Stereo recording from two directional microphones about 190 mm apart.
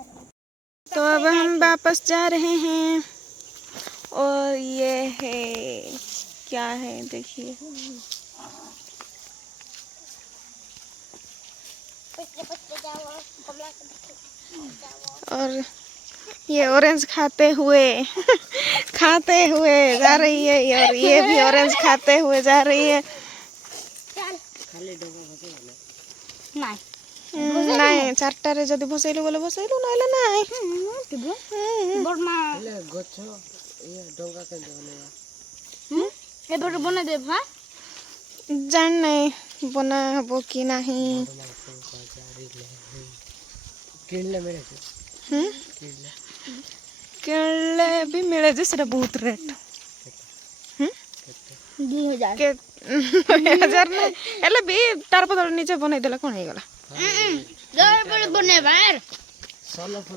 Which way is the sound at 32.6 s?
15° right (ahead or behind).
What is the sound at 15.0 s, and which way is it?
Speech, 5° left (ahead or behind).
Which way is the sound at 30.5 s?
15° left (ahead or behind).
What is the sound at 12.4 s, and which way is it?
Speech, 15° left (ahead or behind).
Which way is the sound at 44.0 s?
60° right (ahead or behind).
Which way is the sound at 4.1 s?
Centre (ahead or behind).